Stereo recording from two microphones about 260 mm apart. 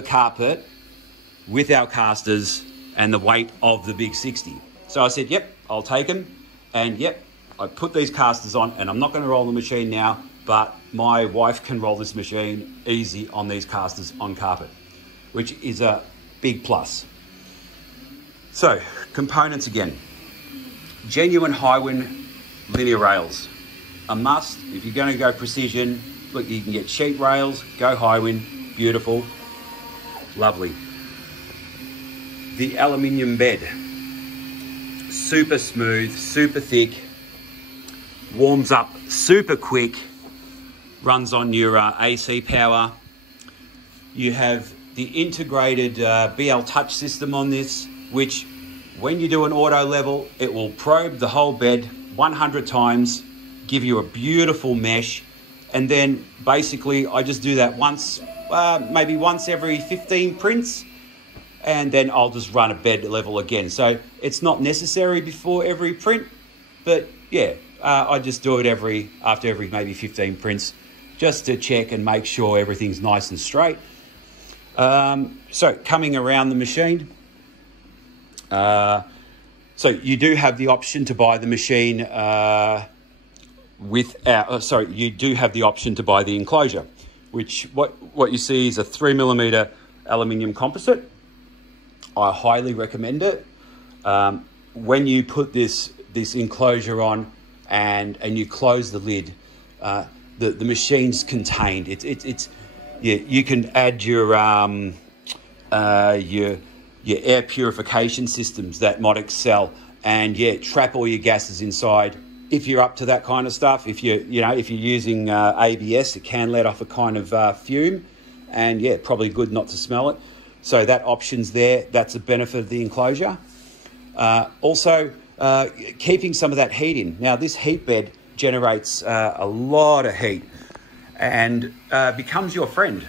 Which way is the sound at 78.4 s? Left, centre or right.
Centre.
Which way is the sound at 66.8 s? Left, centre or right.
Right.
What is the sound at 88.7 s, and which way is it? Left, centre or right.
Speech, centre.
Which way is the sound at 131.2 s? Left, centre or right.
Right.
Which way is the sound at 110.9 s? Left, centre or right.
Right.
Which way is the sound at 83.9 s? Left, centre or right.
Right.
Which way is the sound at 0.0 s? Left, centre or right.
Right.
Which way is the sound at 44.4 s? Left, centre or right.
Right.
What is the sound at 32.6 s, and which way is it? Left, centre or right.
Speech, centre.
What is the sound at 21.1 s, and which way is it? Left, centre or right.
A man's voice, centre.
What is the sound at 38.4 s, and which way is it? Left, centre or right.
Speech, centre.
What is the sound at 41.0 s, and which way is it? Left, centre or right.
Speech, right.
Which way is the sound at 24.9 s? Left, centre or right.
Centre.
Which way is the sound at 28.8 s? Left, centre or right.
Centre.